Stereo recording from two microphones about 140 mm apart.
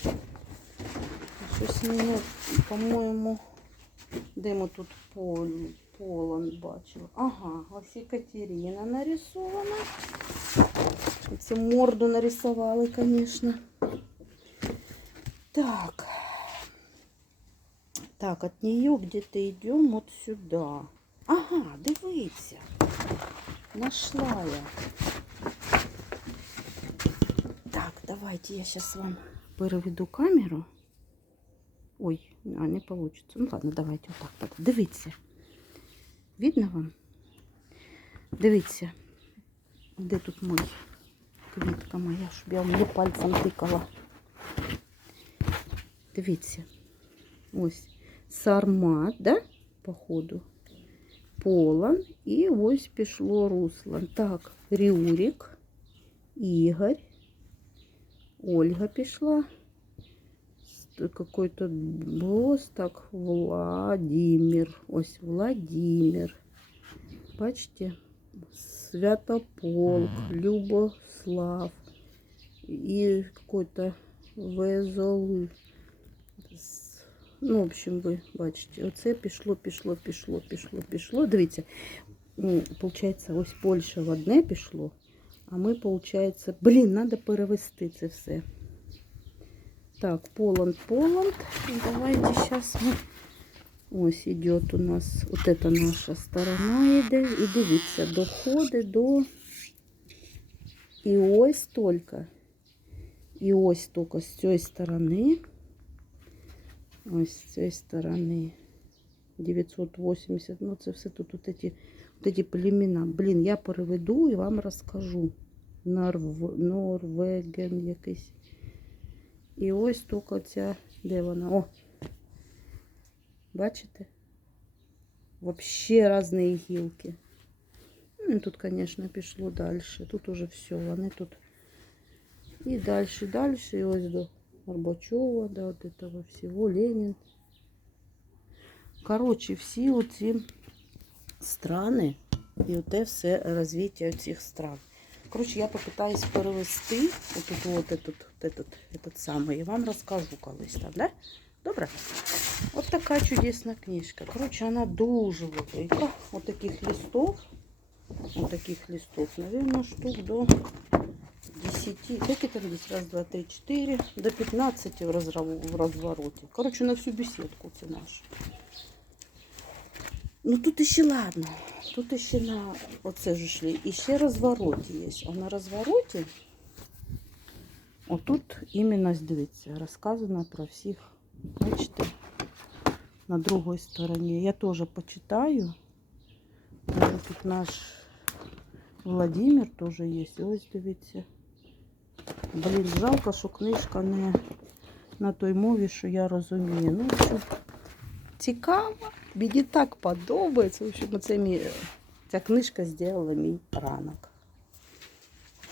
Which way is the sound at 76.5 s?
15° left (ahead or behind).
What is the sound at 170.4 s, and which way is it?
Speech, 25° right (ahead or behind).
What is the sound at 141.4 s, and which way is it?
Speech, 25° right (ahead or behind).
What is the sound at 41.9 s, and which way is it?
Speech, centre (ahead or behind).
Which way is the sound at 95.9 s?
15° left (ahead or behind).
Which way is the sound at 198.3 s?
5° left (ahead or behind).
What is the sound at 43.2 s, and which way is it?
Speech, 45° left (ahead or behind).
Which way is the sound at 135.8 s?
20° left (ahead or behind).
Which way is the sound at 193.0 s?
25° left (ahead or behind).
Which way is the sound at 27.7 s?
25° right (ahead or behind).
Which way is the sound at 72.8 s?
15° left (ahead or behind).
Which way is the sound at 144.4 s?
25° right (ahead or behind).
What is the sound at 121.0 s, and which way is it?
Speech, centre (ahead or behind).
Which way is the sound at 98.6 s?
10° left (ahead or behind).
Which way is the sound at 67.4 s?
15° left (ahead or behind).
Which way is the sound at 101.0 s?
10° left (ahead or behind).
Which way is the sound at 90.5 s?
10° left (ahead or behind).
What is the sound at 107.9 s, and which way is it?
Speech, 5° left (ahead or behind).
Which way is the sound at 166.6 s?
25° right (ahead or behind).